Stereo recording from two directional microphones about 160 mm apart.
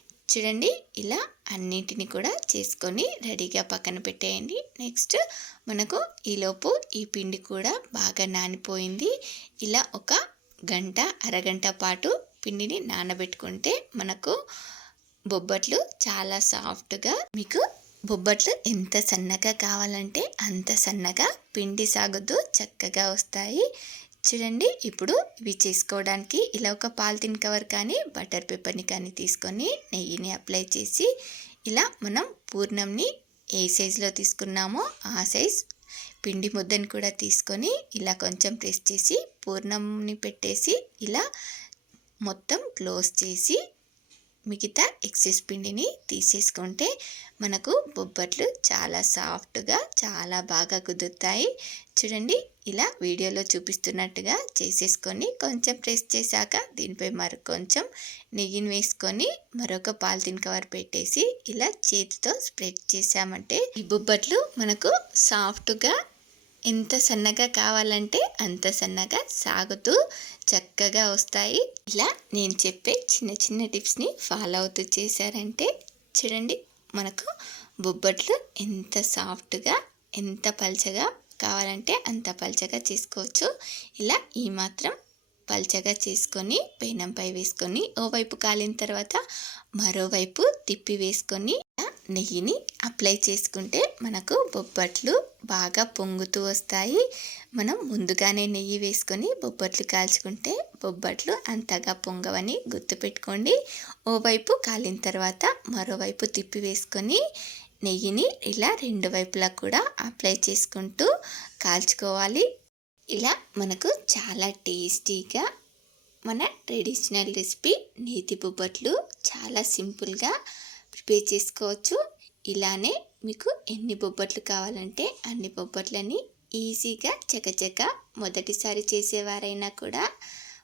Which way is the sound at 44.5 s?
20° right (ahead or behind).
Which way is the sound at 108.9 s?
20° right (ahead or behind).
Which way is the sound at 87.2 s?
25° right (ahead or behind).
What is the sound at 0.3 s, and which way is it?
A woman's voice, 25° right (ahead or behind).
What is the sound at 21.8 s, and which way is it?
A woman's voice, 25° right (ahead or behind).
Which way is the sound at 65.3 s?
30° right (ahead or behind).